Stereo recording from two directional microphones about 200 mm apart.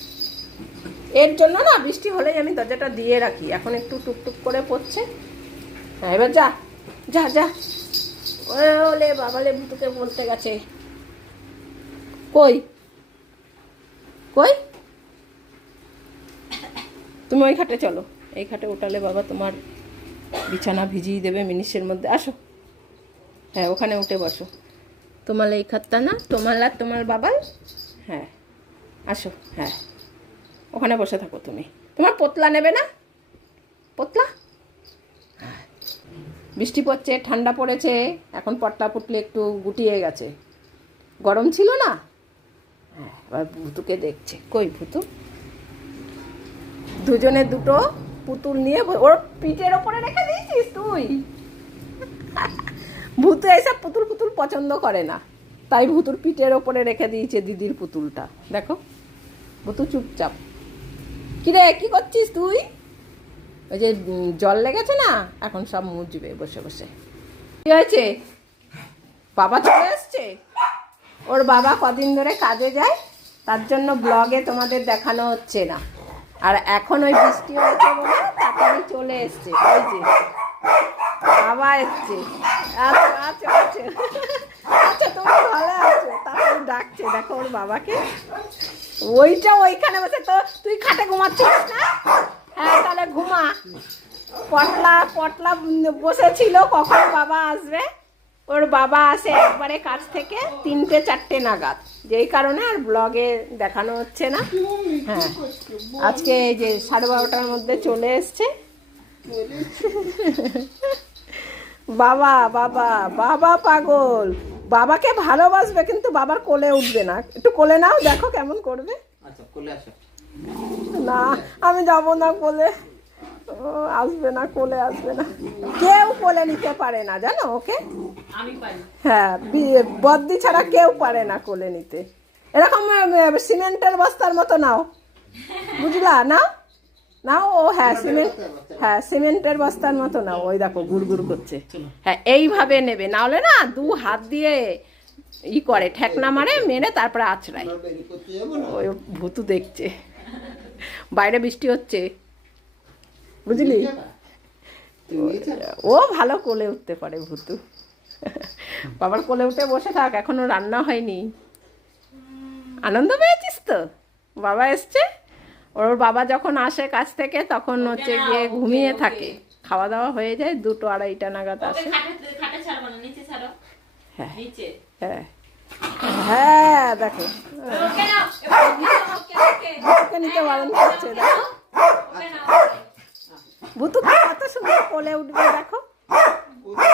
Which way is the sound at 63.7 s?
20° right (ahead or behind).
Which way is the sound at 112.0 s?
10° right (ahead or behind).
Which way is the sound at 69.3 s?
10° right (ahead or behind).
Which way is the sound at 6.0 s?
20° right (ahead or behind).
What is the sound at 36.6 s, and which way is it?
Speech, 25° right (ahead or behind).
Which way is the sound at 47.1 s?
15° right (ahead or behind).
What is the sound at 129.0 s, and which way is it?
A woman's voice, 15° right (ahead or behind).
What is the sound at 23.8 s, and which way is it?
Speech, 40° right (ahead or behind).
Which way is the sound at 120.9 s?
15° right (ahead or behind).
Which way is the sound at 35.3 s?
50° right (ahead or behind).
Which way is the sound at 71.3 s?
15° right (ahead or behind).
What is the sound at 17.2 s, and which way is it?
A woman's voice, 35° right (ahead or behind).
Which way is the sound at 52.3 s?
15° right (ahead or behind).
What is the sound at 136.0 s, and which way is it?
A woman's voice, 15° right (ahead or behind).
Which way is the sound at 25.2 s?
55° right (ahead or behind).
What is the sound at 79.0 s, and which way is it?
A woman's voice, 25° right (ahead or behind).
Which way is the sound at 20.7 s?
35° right (ahead or behind).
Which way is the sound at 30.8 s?
40° right (ahead or behind).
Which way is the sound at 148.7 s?
5° right (ahead or behind).